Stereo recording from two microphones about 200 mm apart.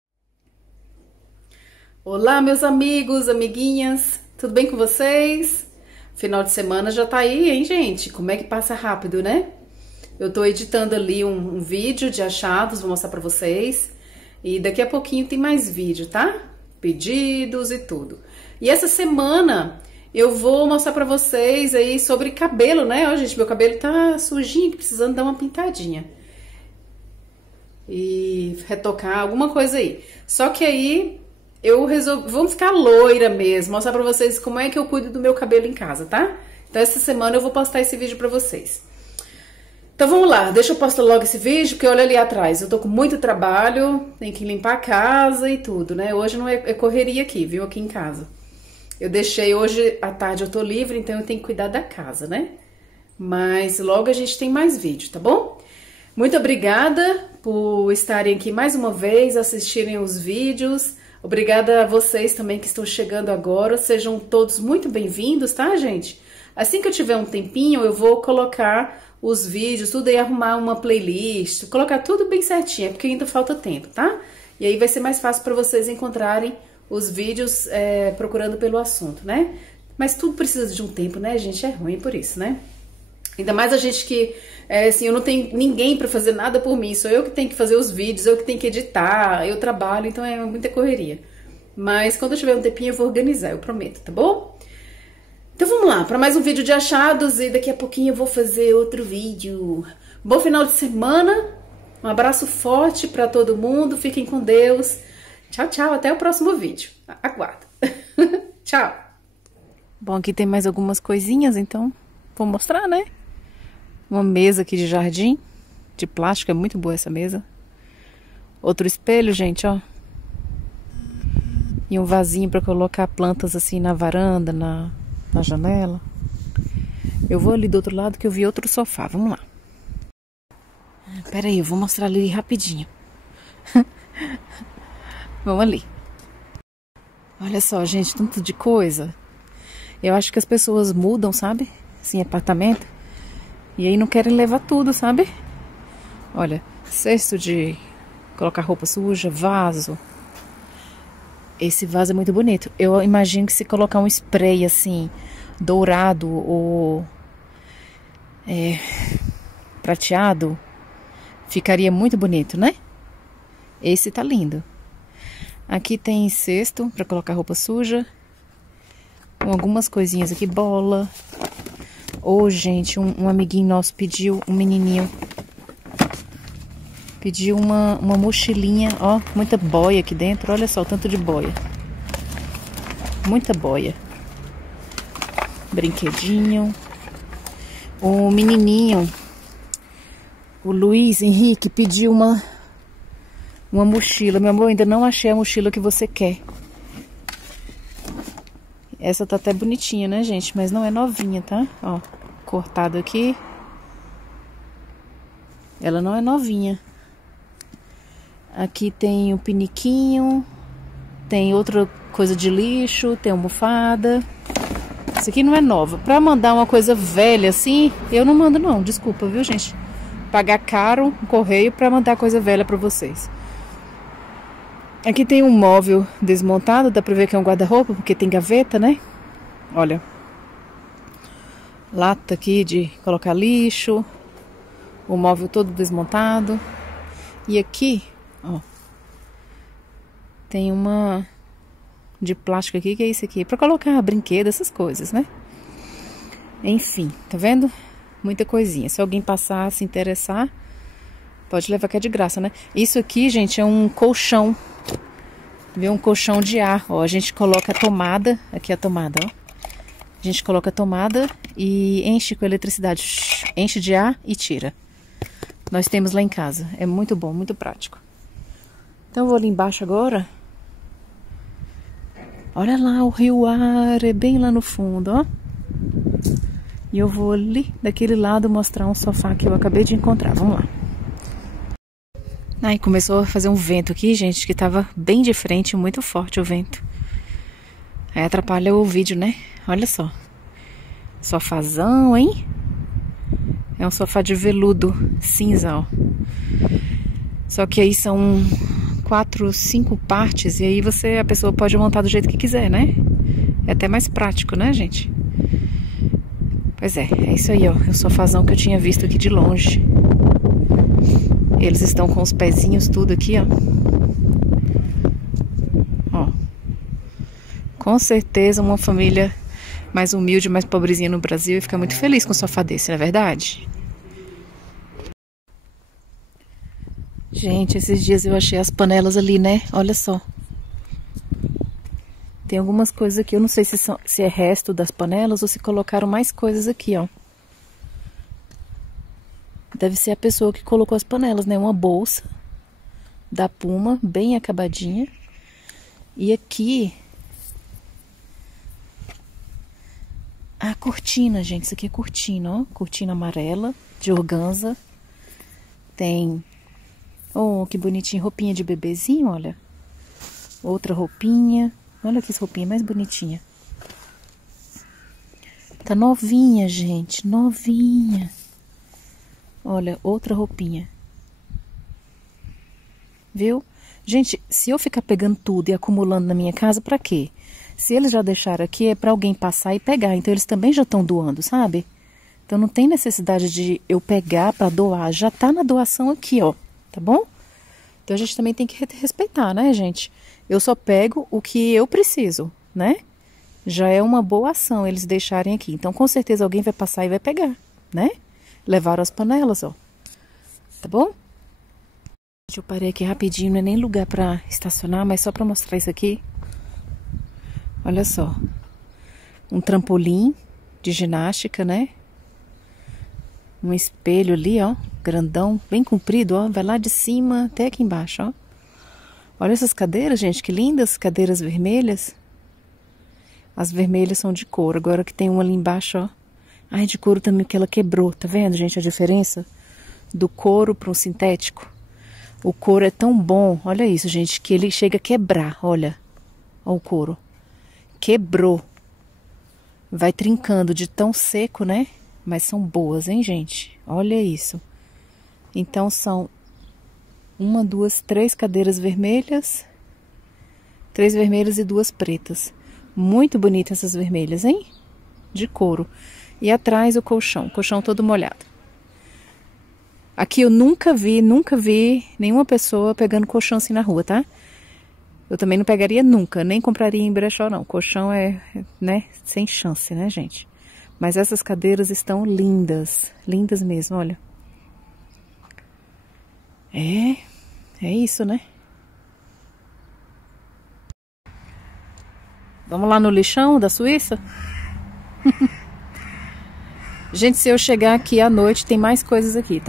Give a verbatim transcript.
Olá, meus amigos, amiguinhas, tudo bem com vocês? Final de semana já tá aí, hein, gente? Como é que passa rápido, né? Eu tô editando ali um, um vídeo de achados, vou mostrar pra vocês. E daqui a pouquinho tem mais vídeo, tá? Pedidos e tudo. E essa semana eu vou mostrar pra vocês aí sobre cabelo, né? Ó, gente, meu cabelo tá sujinho, precisando dar uma pintadinha. E retocar alguma coisa aí. Só que aí... eu resolvi, vamos ficar loira mesmo, mostrar pra vocês como é que eu cuido do meu cabelo em casa, tá? Então essa semana eu vou postar esse vídeo pra vocês. Então vamos lá, deixa eu postar logo esse vídeo, porque olha ali atrás, eu tô com muito trabalho, tem que limpar a casa e tudo, né? Hoje não é, é correria aqui, viu? Aqui em casa. Eu deixei, hoje à tarde eu tô livre, então eu tenho que cuidar da casa, né? Mas logo a gente tem mais vídeo, tá bom? Muito obrigada por estarem aqui mais uma vez, assistirem os vídeos. Obrigada a vocês também que estão chegando agora, sejam todos muito bem-vindos, tá, gente? Assim que eu tiver um tempinho, eu vou colocar os vídeos, tudo aí, arrumar uma playlist, colocar tudo bem certinho, porque ainda falta tempo, tá? E aí vai ser mais fácil para vocês encontrarem os vídeos é, procurando pelo assunto, né? Mas tudo precisa de um tempo, né, gente? É ruim por isso, né? Ainda mais a gente que, é, assim, eu não tenho ninguém pra fazer nada por mim, sou eu que tenho que fazer os vídeos, eu que tenho que editar, eu trabalho, então é muita correria. Mas quando eu tiver um tempinho eu vou organizar, eu prometo, tá bom? Então vamos lá, para mais um vídeo de achados e daqui a pouquinho eu vou fazer outro vídeo. Bom final de semana, um abraço forte pra todo mundo, fiquem com Deus. Tchau, tchau, até o próximo vídeo. Aguardo. Tchau. Bom, aqui tem mais algumas coisinhas, então vou mostrar, né? Uma mesa aqui de jardim, de plástico, é muito boa essa mesa. Outro espelho, gente, ó. E um vasinho para colocar plantas assim na varanda, na, na janela. Eu vou ali do outro lado que eu vi outro sofá, vamos lá. Pera aí, eu vou mostrar ali rapidinho. Vamos ali. Olha só, gente, tanto de coisa. Eu acho que as pessoas mudam, sabe? Assim, apartamento. E aí não querem levar tudo, sabe? Olha, cesto de colocar roupa suja, vaso. Esse vaso é muito bonito. Eu imagino que se colocar um spray assim, dourado ou é, prateado, ficaria muito bonito, né? Esse tá lindo. Aqui tem cesto para colocar roupa suja. Com algumas coisinhas aqui, bola. Ô, oh, gente, um, um amiguinho nosso pediu, um menininho, pediu uma, uma mochilinha, ó, muita boia aqui dentro, olha só o tanto de boia. Muita boia. Brinquedinho. O menininho, o Luiz Henrique, pediu uma, uma mochila. Meu amor, ainda não achei a mochila que você quer. Essa tá até bonitinha, né, gente? Mas não é novinha, tá? Ó, cortado aqui. Ela não é novinha. Aqui tem o piniquinho. Tem outra coisa de lixo. Tem almofada. Isso aqui não é nova. Pra mandar uma coisa velha assim, eu não mando não. Desculpa, viu, gente? Pagar caro no correio pra mandar coisa velha pra vocês. Aqui tem um móvel desmontado, dá pra ver que é um guarda-roupa, porque tem gaveta, né? Olha. Lata aqui de colocar lixo. O móvel todo desmontado. E aqui, ó. Tem uma de plástico aqui, que é isso aqui? Pra colocar brinquedo, essas coisas, né? Enfim, tá vendo? Muita coisinha. Se alguém passar, se interessar, Pode levar que é de graça, né? Isso aqui, gente, é um colchão. Viu? Um colchão de ar. Ó, a gente coloca a tomada. Aqui é a tomada, ó. A gente coloca a tomada e enche com eletricidade. Enche de ar e tira. Nós temos lá em casa. É muito bom, muito prático. Então eu vou ali embaixo agora. Olha lá o rio Ar. É bem lá no fundo, ó. E eu vou ali daquele lado mostrar um sofá que eu acabei de encontrar. Vamos lá. Aí começou a fazer um vento aqui, gente, que tava bem de frente, muito forte o vento. Aí atrapalha o vídeo, né? Olha só. Sofazão, hein? É um sofá de veludo cinza, ó. Só que aí são quatro, cinco partes e aí você, a pessoa pode montar do jeito que quiser, né? É até mais prático, né, gente? Pois é, é isso aí, ó. É o sofazão que eu tinha visto aqui de longe. Eles estão com os pezinhos tudo aqui, ó. Ó. Com certeza uma família mais humilde, mais pobrezinha no Brasil ia ficar muito feliz com um sofá desse, não é verdade? Gente, esses dias eu achei as panelas ali, né? Olha só. Tem algumas coisas aqui, eu não sei se, são, se é resto das panelas ou se colocaram mais coisas aqui, ó. Deve ser a pessoa que colocou as panelas, né? Uma bolsa da Puma, bem acabadinha. E aqui... a cortina, gente. Isso aqui é cortina, ó. Cortina amarela, de organza. Tem... oh, que bonitinho. Roupinha de bebezinho, olha. Outra roupinha. Olha que roupinha mais bonitinha. Tá novinha, gente. Novinha. Olha, outra roupinha. Viu? Gente, se eu ficar pegando tudo e acumulando na minha casa, pra quê? Se eles já deixaram aqui, é pra alguém passar e pegar. Então, eles também já estão doando, sabe? Então, não tem necessidade de eu pegar pra doar. Já tá na doação aqui, ó. Tá bom? Então, a gente também tem que respeitar, né, gente? Eu só pego o que eu preciso, né? Já é uma boa ação eles deixarem aqui. Então, com certeza, alguém vai passar e vai pegar, né? Levaram as panelas, ó. Tá bom? Eu parei aqui rapidinho, não é nem lugar pra estacionar, mas só pra mostrar isso aqui. Olha só. Um trampolim de ginástica, né? Um espelho ali, ó. Grandão, bem comprido, ó. Vai lá de cima até aqui embaixo, ó. Olha essas cadeiras, gente, que lindas. Cadeiras vermelhas. As vermelhas são de couro. Agora que tem uma ali embaixo, ó. Ai, de couro também que ela quebrou. Tá vendo, gente, a diferença do couro para o sintético? O couro é tão bom, olha isso, gente, que ele chega a quebrar, olha. Olha o couro. Quebrou. Vai trincando de tão seco, né? Mas são boas, hein, gente? Olha isso. Então, são uma, duas, três cadeiras vermelhas. Três vermelhas e duas pretas. Muito bonitas essas vermelhas, hein? De couro. E atrás o colchão, o colchão todo molhado. Aqui eu nunca vi, nunca vi nenhuma pessoa pegando colchão assim na rua, tá? Eu também não pegaria nunca, nem compraria em brechó não. Colchão é, né, sem chance, né, gente? Mas essas cadeiras estão lindas, lindas mesmo, olha. É, é isso, né? Vamos lá no lixão da Suíça? Gente, se eu chegar aqui à noite, tem mais coisas aqui, tá?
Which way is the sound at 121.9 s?
Centre (ahead or behind).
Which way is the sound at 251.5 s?
Centre (ahead or behind).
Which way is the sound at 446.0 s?
15° right (ahead or behind).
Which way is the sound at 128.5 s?
Centre (ahead or behind).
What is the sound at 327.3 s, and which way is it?
Speech, 5° right (ahead or behind).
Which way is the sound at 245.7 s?
Centre (ahead or behind).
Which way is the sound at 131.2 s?
5° right (ahead or behind).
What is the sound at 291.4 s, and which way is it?
Speech, 10° left (ahead or behind).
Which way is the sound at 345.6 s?
Centre (ahead or behind).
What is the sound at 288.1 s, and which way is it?
Speech, centre (ahead or behind).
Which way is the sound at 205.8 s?
Centre (ahead or behind).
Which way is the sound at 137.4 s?
5° right (ahead or behind).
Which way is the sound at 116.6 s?
Centre (ahead or behind).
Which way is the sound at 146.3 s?
Centre (ahead or behind).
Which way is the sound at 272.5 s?
Centre (ahead or behind).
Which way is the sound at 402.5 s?
10° left (ahead or behind).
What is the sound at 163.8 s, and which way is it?
Speech, centre (ahead or behind).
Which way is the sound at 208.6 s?
Centre (ahead or behind).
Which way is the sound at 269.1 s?
15° right (ahead or behind).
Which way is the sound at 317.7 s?
10° left (ahead or behind).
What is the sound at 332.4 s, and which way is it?
Speech, 10° right (ahead or behind).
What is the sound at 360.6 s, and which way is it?
Speech, 5° left (ahead or behind).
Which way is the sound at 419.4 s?
5° right (ahead or behind).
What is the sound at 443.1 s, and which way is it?
A woman's voice, 5° left (ahead or behind).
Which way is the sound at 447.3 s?
20° right (ahead or behind).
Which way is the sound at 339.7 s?
Centre (ahead or behind).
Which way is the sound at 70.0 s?
5° right (ahead or behind).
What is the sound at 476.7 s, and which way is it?
Speech, 5° right (ahead or behind).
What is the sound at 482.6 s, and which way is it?
Speech, centre (ahead or behind).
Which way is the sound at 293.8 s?
10° left (ahead or behind).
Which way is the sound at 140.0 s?
5° right (ahead or behind).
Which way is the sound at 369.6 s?
Centre (ahead or behind).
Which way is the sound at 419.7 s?
Centre (ahead or behind).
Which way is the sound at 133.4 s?
5° right (ahead or behind).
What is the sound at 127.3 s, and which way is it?
Speech, 15° left (ahead or behind).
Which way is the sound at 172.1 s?
5° right (ahead or behind).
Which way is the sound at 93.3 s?
Centre (ahead or behind).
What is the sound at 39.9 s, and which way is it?
Speech, centre (ahead or behind).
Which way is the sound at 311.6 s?
5° left (ahead or behind).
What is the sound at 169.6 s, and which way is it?
Speech, centre (ahead or behind).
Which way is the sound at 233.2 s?
Centre (ahead or behind).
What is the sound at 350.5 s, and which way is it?
Speech, centre (ahead or behind).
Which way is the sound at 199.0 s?
Centre (ahead or behind).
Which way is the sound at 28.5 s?
Centre (ahead or behind).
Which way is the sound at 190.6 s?
10° right (ahead or behind).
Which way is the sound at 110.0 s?
Centre (ahead or behind).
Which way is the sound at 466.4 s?
5° right (ahead or behind).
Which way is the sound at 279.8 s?
10° right (ahead or behind).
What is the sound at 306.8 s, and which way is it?
Speech, 5° left (ahead or behind).